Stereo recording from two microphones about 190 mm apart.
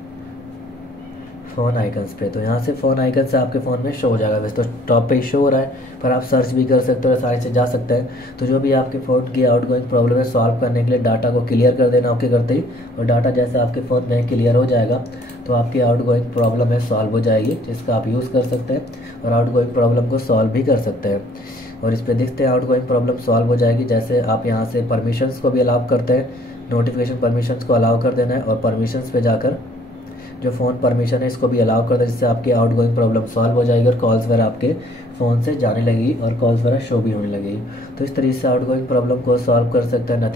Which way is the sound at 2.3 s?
55° left (ahead or behind).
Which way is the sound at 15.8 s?
50° left (ahead or behind).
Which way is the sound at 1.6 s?
40° left (ahead or behind).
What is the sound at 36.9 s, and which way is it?
A man's voice, 45° left (ahead or behind).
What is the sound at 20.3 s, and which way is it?
A man's voice, 50° left (ahead or behind).